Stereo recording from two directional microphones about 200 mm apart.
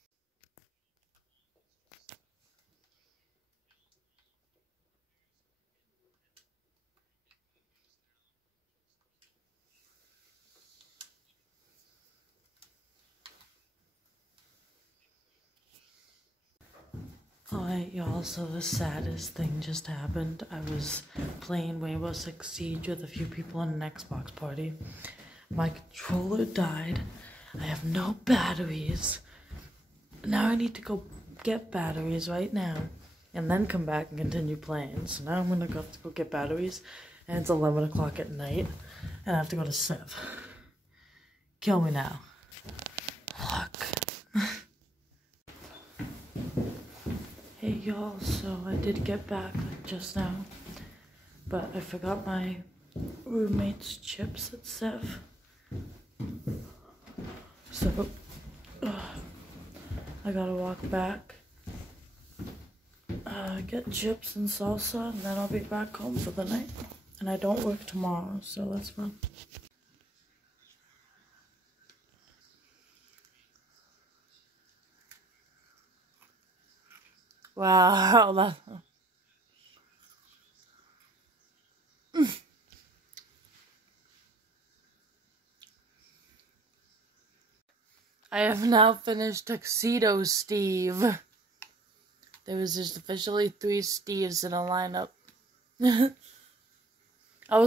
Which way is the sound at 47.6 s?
Centre (ahead or behind).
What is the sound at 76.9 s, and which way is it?
Wheeze, 10° right (ahead or behind).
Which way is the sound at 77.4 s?
15° right (ahead or behind).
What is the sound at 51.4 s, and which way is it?
Speech, 10° right (ahead or behind).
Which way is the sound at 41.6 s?
Centre (ahead or behind).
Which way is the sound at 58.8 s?
Centre (ahead or behind).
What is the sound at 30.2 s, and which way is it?
Speech, 5° right (ahead or behind).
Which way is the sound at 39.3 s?
Centre (ahead or behind).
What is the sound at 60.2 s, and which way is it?
Speech, 5° right (ahead or behind).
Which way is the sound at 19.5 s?
Centre (ahead or behind).